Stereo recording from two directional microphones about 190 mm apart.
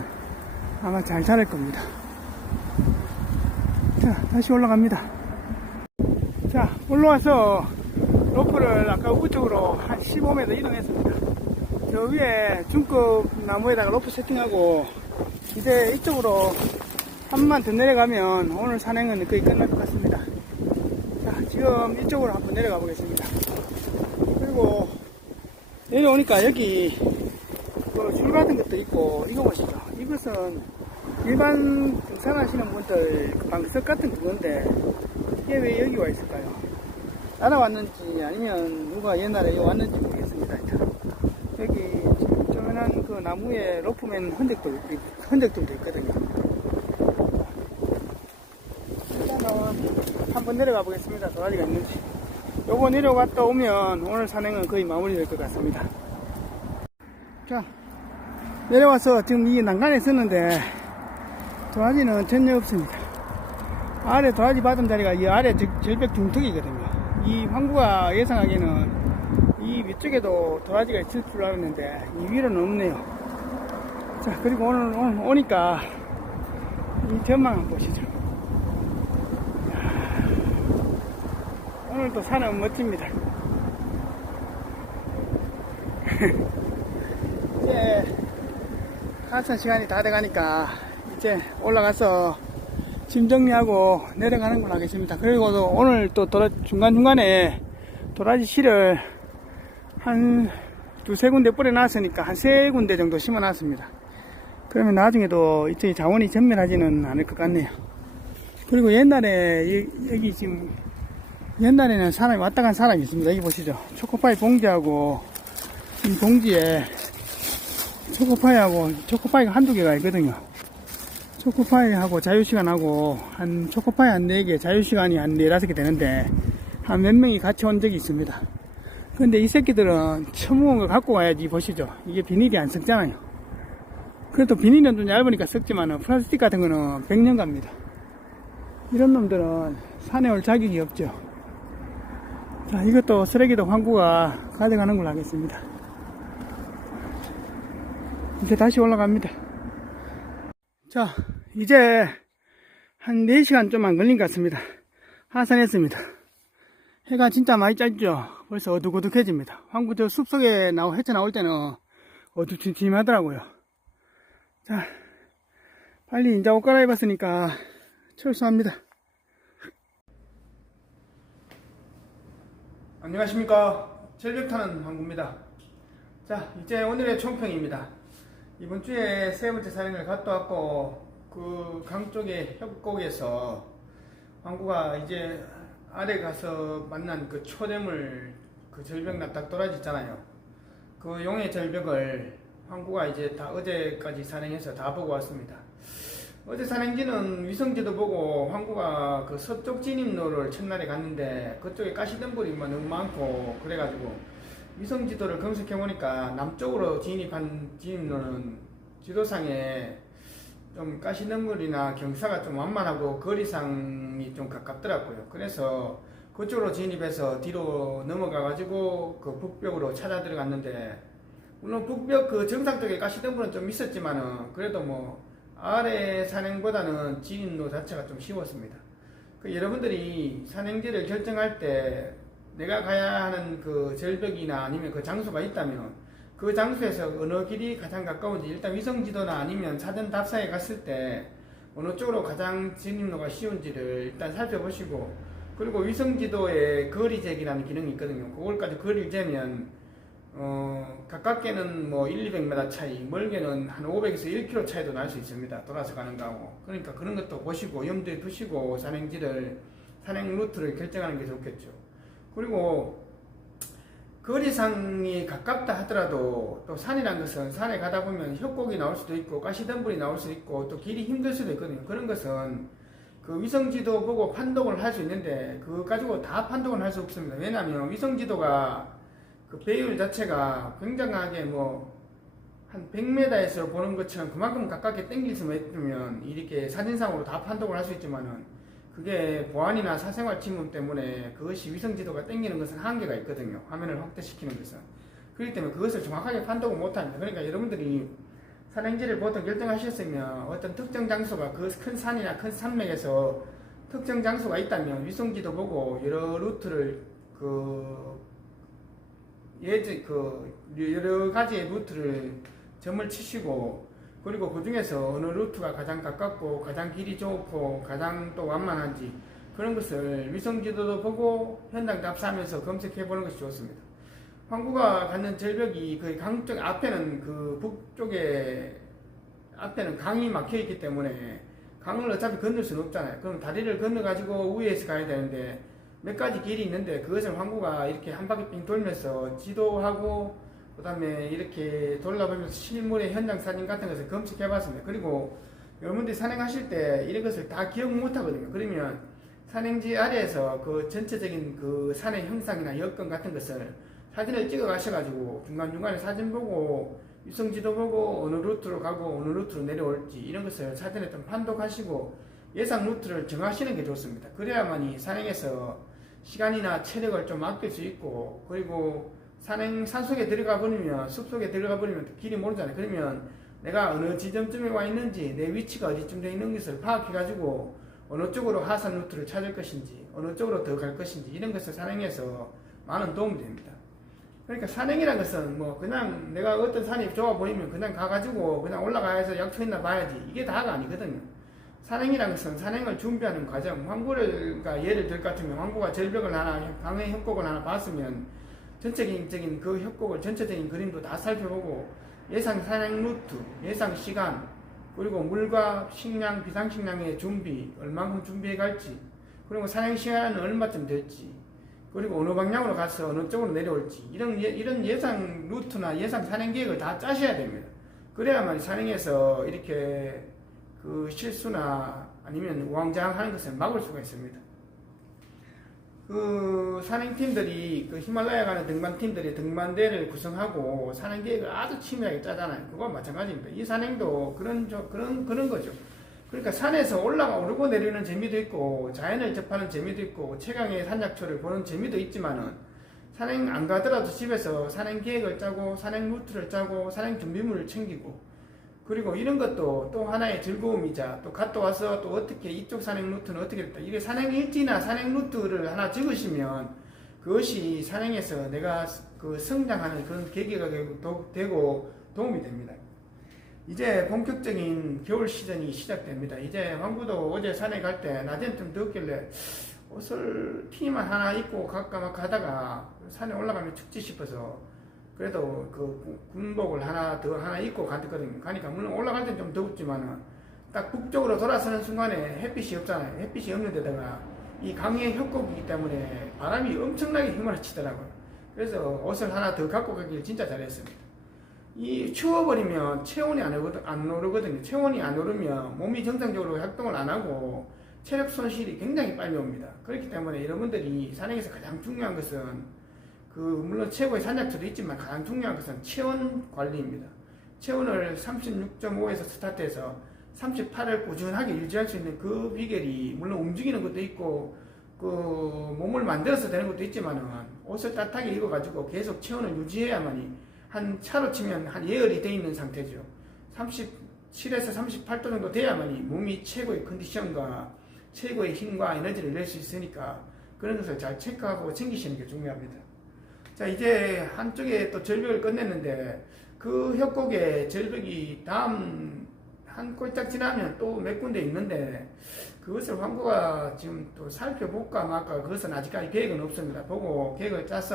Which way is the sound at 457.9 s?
5° right (ahead or behind).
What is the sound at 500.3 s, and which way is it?
Speech, 5° right (ahead or behind).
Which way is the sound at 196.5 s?
5° right (ahead or behind).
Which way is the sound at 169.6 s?
10° right (ahead or behind).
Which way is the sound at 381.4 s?
5° right (ahead or behind).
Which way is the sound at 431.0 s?
5° right (ahead or behind).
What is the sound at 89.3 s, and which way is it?
Speech, 20° right (ahead or behind).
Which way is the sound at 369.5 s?
5° right (ahead or behind).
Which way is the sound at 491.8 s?
5° right (ahead or behind).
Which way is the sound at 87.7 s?
20° right (ahead or behind).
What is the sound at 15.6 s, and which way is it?
Speech, 15° right (ahead or behind).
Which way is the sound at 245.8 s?
5° right (ahead or behind).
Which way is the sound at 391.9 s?
5° right (ahead or behind).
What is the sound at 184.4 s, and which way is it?
Speech, centre (ahead or behind).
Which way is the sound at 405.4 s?
5° right (ahead or behind).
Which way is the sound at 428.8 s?
5° right (ahead or behind).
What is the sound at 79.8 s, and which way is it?
Vehicle, 10° right (ahead or behind).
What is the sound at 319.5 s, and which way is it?
A man's voice, 5° right (ahead or behind).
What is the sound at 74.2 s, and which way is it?
Speech, 10° right (ahead or behind).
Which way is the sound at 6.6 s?
5° right (ahead or behind).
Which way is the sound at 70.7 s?
10° right (ahead or behind).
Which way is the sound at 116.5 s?
5° right (ahead or behind).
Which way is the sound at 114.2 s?
5° right (ahead or behind).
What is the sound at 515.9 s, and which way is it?
Speech, 5° right (ahead or behind).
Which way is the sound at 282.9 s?
5° right (ahead or behind).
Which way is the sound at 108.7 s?
25° right (ahead or behind).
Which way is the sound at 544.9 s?
5° right (ahead or behind).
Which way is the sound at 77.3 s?
10° right (ahead or behind).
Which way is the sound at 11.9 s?
15° right (ahead or behind).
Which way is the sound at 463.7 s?
Centre (ahead or behind).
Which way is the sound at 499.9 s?
5° right (ahead or behind).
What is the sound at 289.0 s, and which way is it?
Speech, 5° right (ahead or behind).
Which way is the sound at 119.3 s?
5° right (ahead or behind).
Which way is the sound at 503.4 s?
5° right (ahead or behind).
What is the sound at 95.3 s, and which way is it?
Speech, 20° right (ahead or behind).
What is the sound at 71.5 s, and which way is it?
Speech, 15° right (ahead or behind).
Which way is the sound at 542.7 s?
5° right (ahead or behind).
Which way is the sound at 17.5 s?
10° right (ahead or behind).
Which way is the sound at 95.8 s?
5° left (ahead or behind).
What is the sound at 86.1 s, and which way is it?
Vehicle, 10° right (ahead or behind).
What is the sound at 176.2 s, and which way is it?
Speech, 5° right (ahead or behind).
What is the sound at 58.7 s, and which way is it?
Speech, 20° right (ahead or behind).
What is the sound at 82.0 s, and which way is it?
Speech, 10° right (ahead or behind).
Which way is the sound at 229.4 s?
5° right (ahead or behind).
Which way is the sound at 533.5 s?
Centre (ahead or behind).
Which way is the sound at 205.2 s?
5° right (ahead or behind).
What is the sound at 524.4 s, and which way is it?
Speech, 5° right (ahead or behind).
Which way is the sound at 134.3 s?
10° right (ahead or behind).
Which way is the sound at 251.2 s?
5° right (ahead or behind).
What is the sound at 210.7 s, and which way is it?
Speech, 5° right (ahead or behind).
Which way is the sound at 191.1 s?
Centre (ahead or behind).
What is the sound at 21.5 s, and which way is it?
Speech, 10° right (ahead or behind).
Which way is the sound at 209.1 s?
5° right (ahead or behind).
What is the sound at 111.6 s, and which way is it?
Speech, 20° right (ahead or behind).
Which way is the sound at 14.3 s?
40° right (ahead or behind).